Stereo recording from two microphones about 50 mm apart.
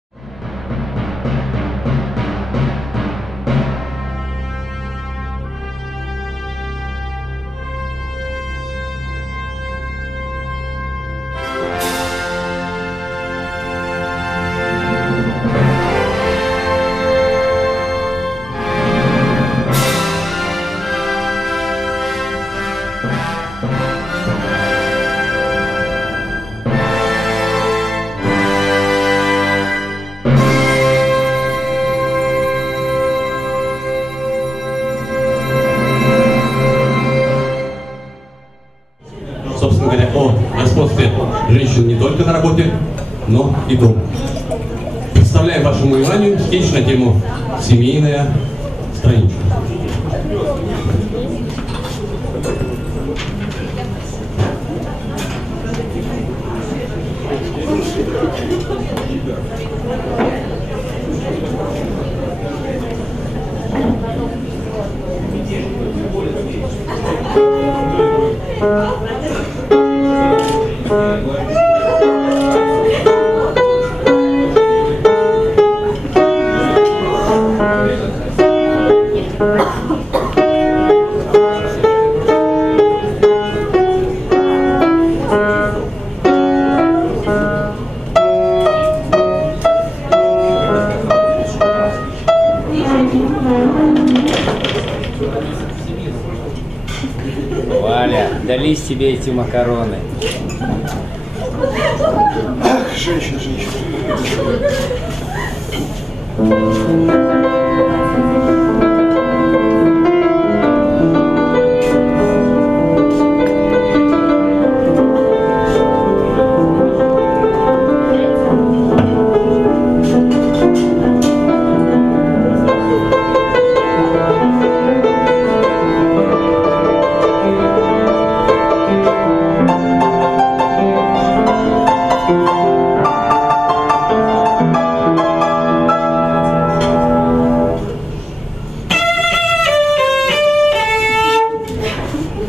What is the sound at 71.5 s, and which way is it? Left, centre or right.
Music, centre.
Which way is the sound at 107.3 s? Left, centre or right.
Centre.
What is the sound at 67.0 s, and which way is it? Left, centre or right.
Music, centre.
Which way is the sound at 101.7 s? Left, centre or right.
Centre.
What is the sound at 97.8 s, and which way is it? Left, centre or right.
A man's voice, centre.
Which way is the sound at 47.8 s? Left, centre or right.
Centre.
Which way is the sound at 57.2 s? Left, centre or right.
Centre.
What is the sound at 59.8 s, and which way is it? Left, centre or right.
A man's voice, centre.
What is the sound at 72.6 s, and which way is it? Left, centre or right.
Music, centre.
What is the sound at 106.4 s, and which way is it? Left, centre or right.
Speech, centre.